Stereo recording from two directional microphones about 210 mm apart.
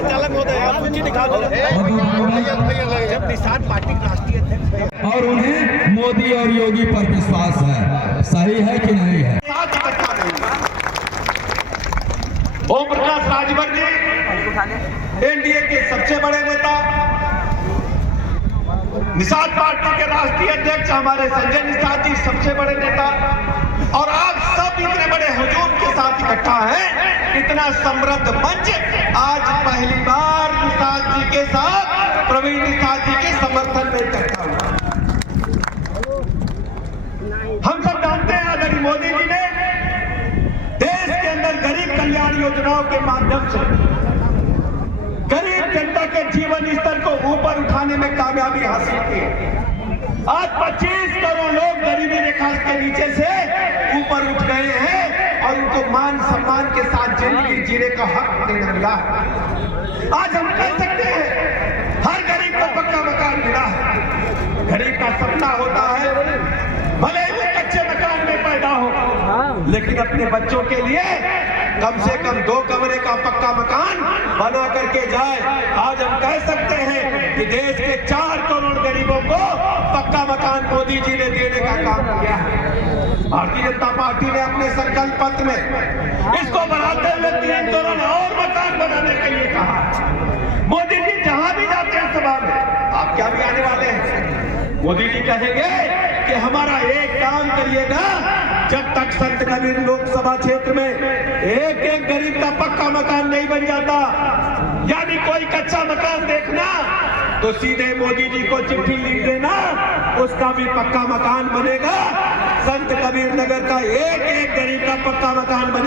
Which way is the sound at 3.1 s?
45° right (ahead or behind).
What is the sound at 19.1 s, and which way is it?
A man's voice, 15° right (ahead or behind).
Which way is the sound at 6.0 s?
50° right (ahead or behind).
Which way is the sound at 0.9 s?
60° right (ahead or behind).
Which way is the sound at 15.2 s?
10° right (ahead or behind).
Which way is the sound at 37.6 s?
5° right (ahead or behind).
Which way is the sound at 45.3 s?
15° right (ahead or behind).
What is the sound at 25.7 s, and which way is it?
Music, 15° right (ahead or behind).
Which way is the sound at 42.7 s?
10° right (ahead or behind).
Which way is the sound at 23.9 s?
15° right (ahead or behind).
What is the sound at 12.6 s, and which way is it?
A man's voice, 20° right (ahead or behind).